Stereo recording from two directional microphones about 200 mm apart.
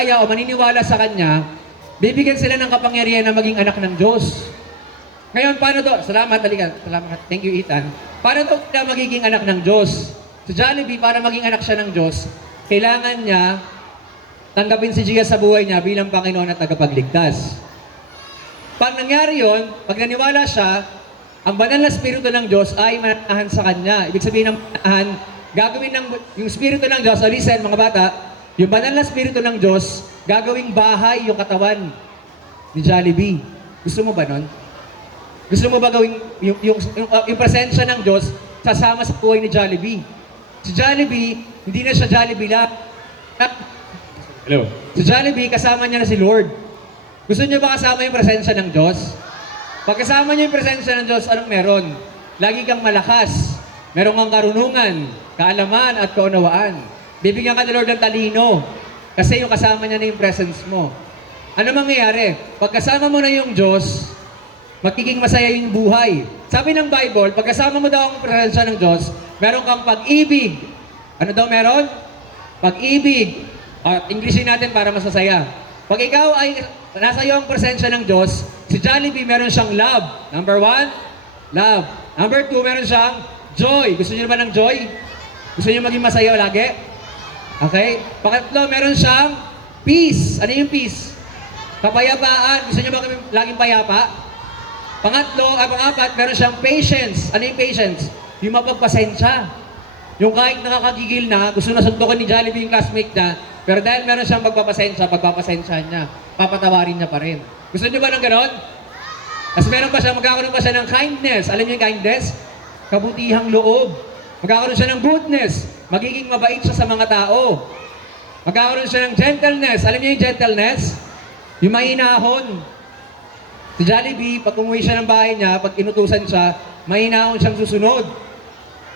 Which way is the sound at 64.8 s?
50° right (ahead or behind).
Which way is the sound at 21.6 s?
50° right (ahead or behind).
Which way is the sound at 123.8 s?
50° right (ahead or behind).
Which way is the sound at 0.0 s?
50° right (ahead or behind).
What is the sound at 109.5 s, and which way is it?
A man's voice, 50° right (ahead or behind).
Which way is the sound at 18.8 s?
50° right (ahead or behind).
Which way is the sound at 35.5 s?
50° right (ahead or behind).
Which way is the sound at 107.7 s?
50° right (ahead or behind).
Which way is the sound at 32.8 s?
50° right (ahead or behind).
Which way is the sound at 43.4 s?
50° right (ahead or behind).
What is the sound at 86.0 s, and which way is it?
A man's voice, 50° right (ahead or behind).